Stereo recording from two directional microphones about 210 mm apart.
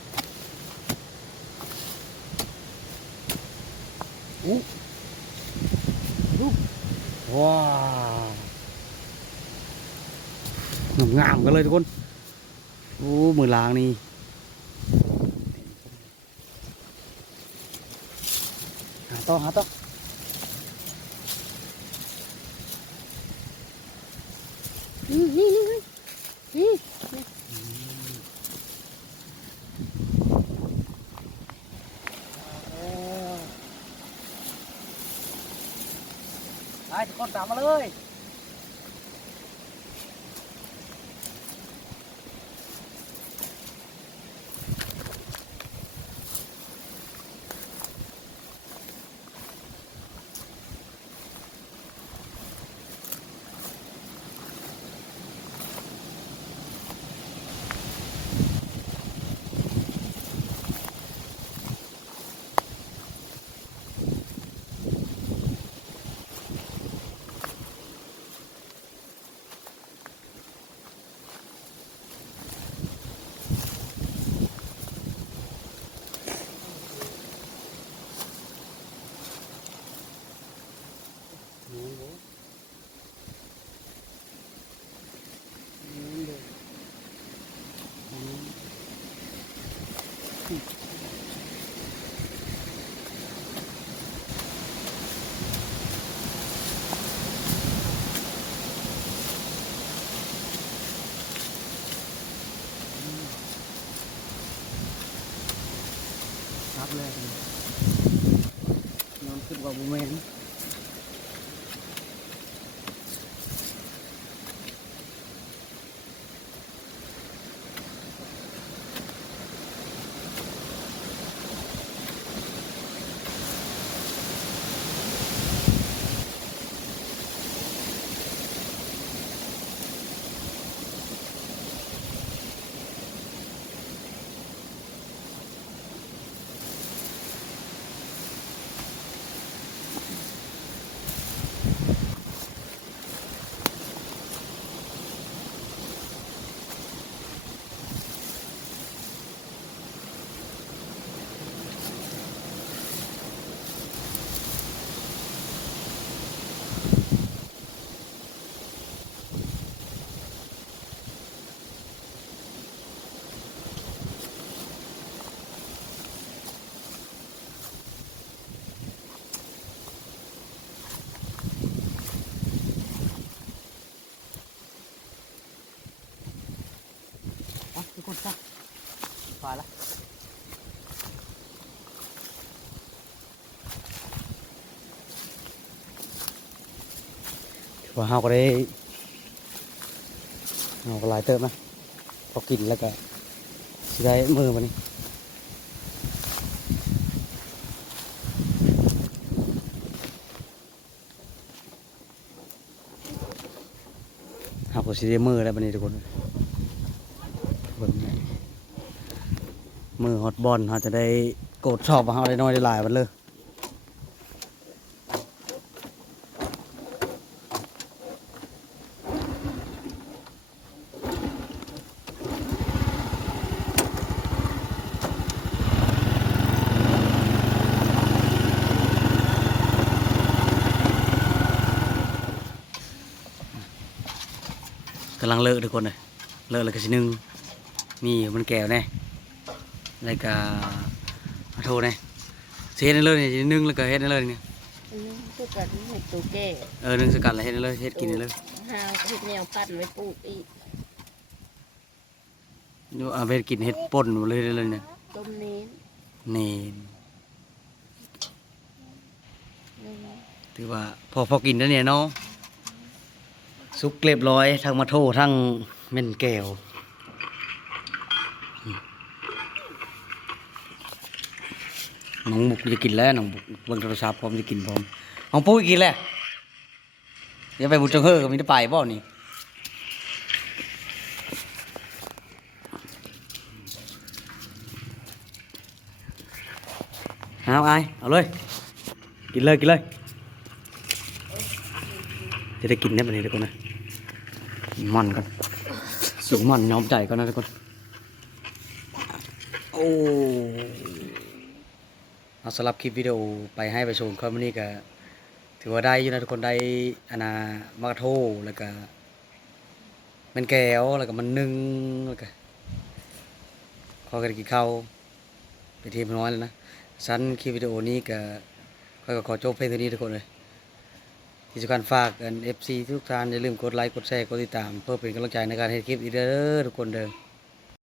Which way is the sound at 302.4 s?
5° right (ahead or behind).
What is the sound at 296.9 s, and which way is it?
Speech, 20° left (ahead or behind).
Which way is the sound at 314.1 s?
Centre (ahead or behind).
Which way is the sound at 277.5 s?
Centre (ahead or behind).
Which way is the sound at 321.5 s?
Centre (ahead or behind).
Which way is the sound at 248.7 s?
50° right (ahead or behind).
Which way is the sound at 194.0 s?
20° left (ahead or behind).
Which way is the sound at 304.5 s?
Centre (ahead or behind).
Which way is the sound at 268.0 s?
20° left (ahead or behind).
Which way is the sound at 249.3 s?
55° right (ahead or behind).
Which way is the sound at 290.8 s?
35° right (ahead or behind).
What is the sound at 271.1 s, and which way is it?
Biting, 35° left (ahead or behind).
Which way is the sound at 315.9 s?
Centre (ahead or behind).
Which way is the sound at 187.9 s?
5° left (ahead or behind).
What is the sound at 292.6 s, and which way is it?
A man's voice, 10° right (ahead or behind).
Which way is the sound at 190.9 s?
15° left (ahead or behind).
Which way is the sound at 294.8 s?
5° left (ahead or behind).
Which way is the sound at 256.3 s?
Centre (ahead or behind).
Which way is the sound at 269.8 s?
15° left (ahead or behind).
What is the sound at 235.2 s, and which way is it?
Speech, centre (ahead or behind).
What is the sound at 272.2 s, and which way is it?
A man's voice, 10° left (ahead or behind).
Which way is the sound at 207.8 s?
10° left (ahead or behind).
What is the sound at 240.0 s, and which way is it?
Speech, 5° right (ahead or behind).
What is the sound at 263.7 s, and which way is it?
A man's voice, centre (ahead or behind).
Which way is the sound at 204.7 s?
5° left (ahead or behind).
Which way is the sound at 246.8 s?
5° left (ahead or behind).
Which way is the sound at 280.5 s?
30° left (ahead or behind).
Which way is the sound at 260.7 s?
5° right (ahead or behind).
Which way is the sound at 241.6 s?
5° right (ahead or behind).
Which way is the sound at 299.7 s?
30° left (ahead or behind).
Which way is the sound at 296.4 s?
35° left (ahead or behind).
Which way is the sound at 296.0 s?
45° left (ahead or behind).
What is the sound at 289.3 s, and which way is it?
A man's voice, 5° right (ahead or behind).